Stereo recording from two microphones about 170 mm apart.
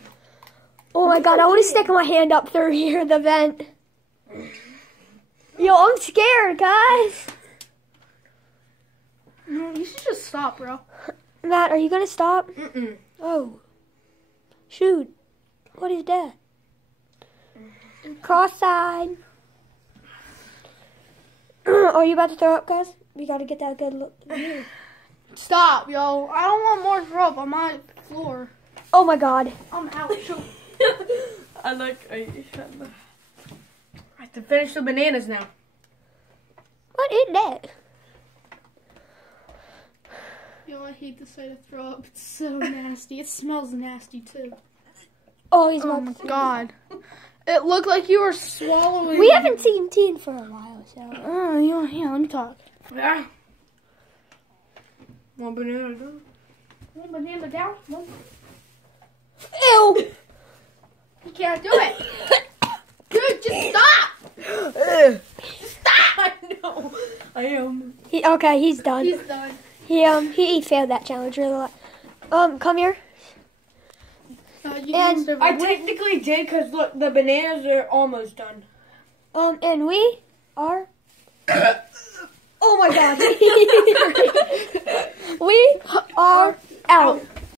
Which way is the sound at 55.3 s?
50° right (ahead or behind).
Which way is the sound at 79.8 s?
10° right (ahead or behind).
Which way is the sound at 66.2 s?
35° right (ahead or behind).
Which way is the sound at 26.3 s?
15° left (ahead or behind).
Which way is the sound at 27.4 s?
20° left (ahead or behind).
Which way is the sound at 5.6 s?
Centre (ahead or behind).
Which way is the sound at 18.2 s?
10° right (ahead or behind).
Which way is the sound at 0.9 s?
15° left (ahead or behind).